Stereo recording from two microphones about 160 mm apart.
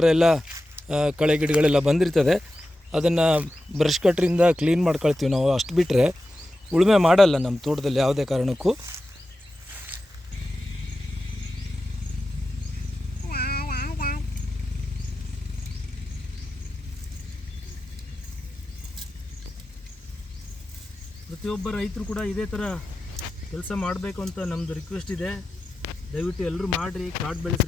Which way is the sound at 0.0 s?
5° right (ahead or behind).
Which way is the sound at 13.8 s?
60° left (ahead or behind).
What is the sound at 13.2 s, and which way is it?
Cat, 70° left (ahead or behind).